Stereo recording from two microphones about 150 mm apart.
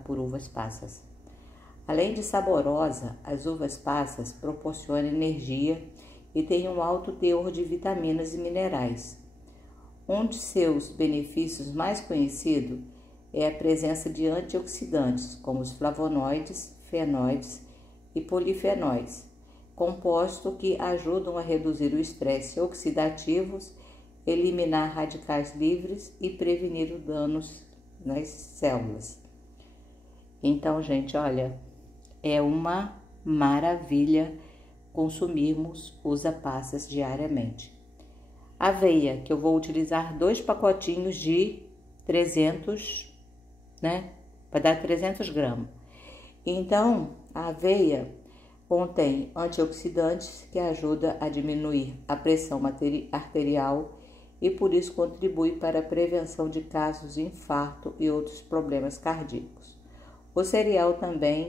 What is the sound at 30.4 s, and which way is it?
A woman's voice, 10° left (ahead or behind).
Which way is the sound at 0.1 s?
5° left (ahead or behind).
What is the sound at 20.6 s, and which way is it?
A woman's voice, 15° left (ahead or behind).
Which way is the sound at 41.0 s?
15° left (ahead or behind).